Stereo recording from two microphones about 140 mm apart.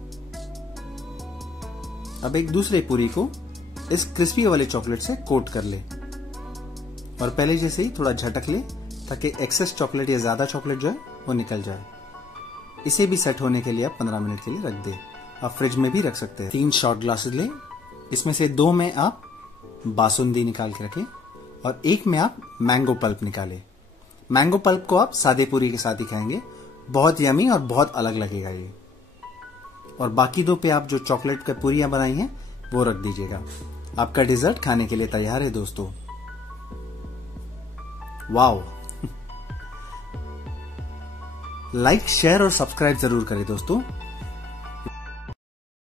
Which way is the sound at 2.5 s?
30° left (ahead or behind).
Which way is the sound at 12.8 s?
25° left (ahead or behind).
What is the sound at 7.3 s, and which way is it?
Speech, 25° left (ahead or behind).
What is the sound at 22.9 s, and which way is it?
Speech, 30° left (ahead or behind).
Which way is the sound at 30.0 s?
30° left (ahead or behind).